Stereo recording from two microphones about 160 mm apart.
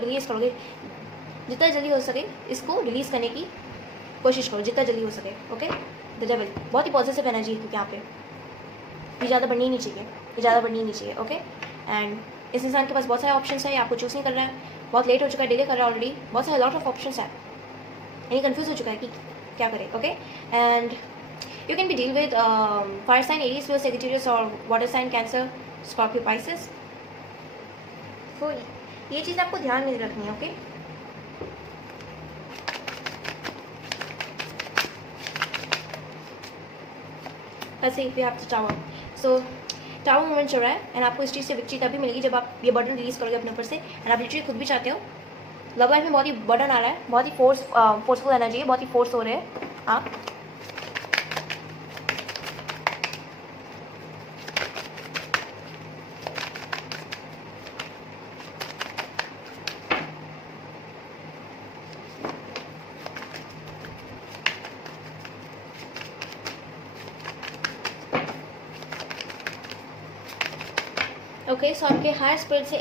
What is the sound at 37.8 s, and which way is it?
A woman's voice, 40° right (ahead or behind).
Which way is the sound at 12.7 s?
35° right (ahead or behind).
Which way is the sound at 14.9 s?
40° right (ahead or behind).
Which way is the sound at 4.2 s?
40° right (ahead or behind).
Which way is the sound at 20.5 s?
40° right (ahead or behind).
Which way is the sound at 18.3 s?
35° right (ahead or behind).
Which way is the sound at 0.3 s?
35° right (ahead or behind).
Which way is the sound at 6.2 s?
35° right (ahead or behind).